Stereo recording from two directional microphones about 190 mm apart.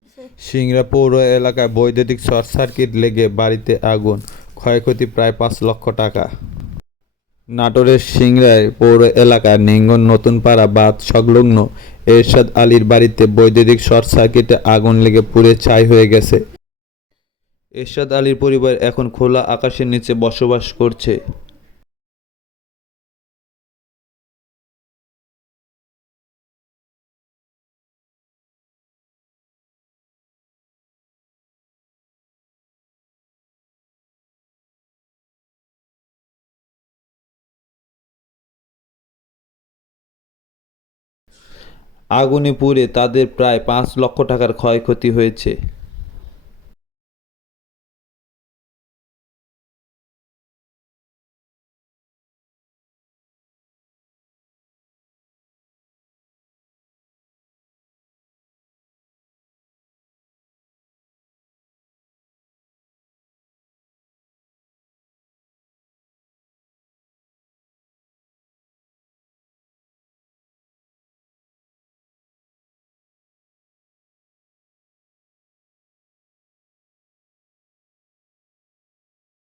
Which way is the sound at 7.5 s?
50° left (ahead or behind).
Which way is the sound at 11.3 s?
35° left (ahead or behind).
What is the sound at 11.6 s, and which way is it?
A man's voice, 45° left (ahead or behind).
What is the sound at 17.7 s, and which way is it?
Speech, 40° left (ahead or behind).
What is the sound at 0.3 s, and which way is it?
A man's voice, 50° left (ahead or behind).